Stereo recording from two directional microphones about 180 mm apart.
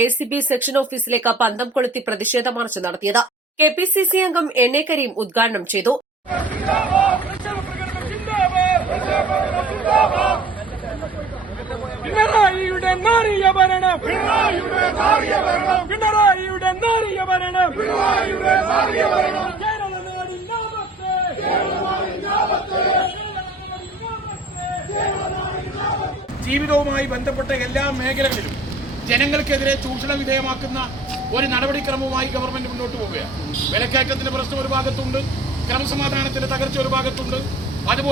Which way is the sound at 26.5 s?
10° right (ahead or behind).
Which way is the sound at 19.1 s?
5° right (ahead or behind).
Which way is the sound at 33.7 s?
15° right (ahead or behind).